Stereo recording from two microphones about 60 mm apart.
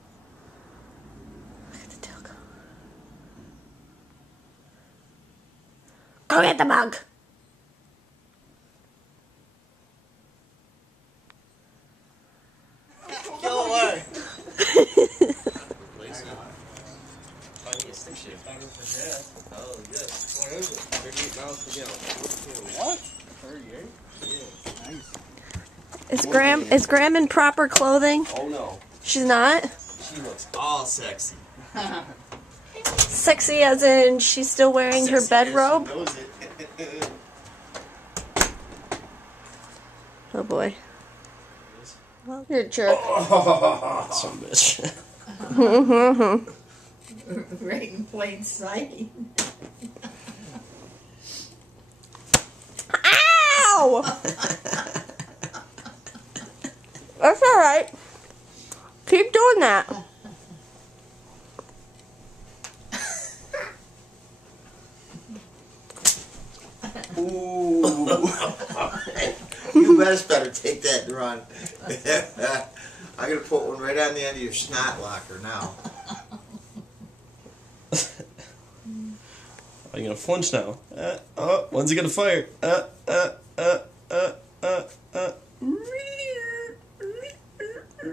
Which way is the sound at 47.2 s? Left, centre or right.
Right.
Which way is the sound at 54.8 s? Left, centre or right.
Centre.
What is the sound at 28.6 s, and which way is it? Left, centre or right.
Speech, centre.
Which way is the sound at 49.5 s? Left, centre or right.
Right.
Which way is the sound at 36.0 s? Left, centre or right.
Centre.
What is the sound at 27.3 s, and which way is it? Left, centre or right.
Speech, centre.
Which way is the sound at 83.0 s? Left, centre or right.
Centre.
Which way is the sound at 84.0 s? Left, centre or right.
Centre.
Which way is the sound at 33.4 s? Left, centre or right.
Right.